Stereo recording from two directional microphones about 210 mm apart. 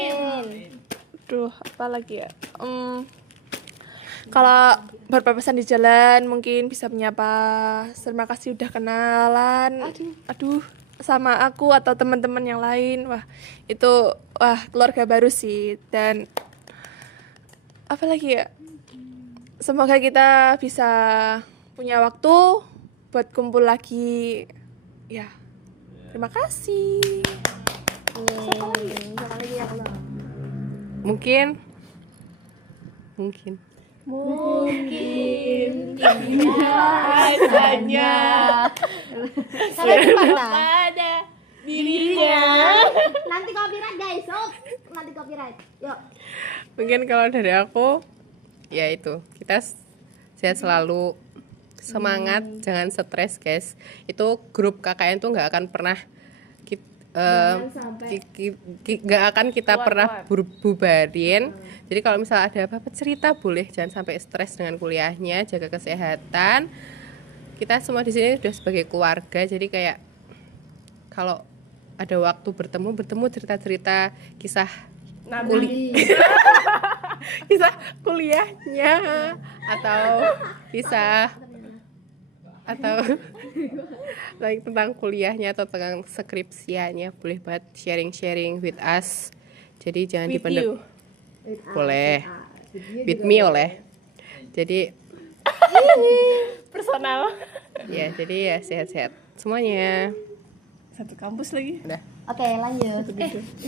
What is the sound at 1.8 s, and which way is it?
Speech, 25° right (ahead or behind).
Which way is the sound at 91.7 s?
50° right (ahead or behind).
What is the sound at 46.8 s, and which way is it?
A woman's voice, 55° right (ahead or behind).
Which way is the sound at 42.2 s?
25° right (ahead or behind).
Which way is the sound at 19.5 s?
50° right (ahead or behind).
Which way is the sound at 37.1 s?
30° right (ahead or behind).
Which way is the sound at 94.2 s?
50° right (ahead or behind).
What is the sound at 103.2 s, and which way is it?
A woman's voice, 45° right (ahead or behind).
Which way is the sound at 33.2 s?
55° right (ahead or behind).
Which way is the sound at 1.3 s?
45° right (ahead or behind).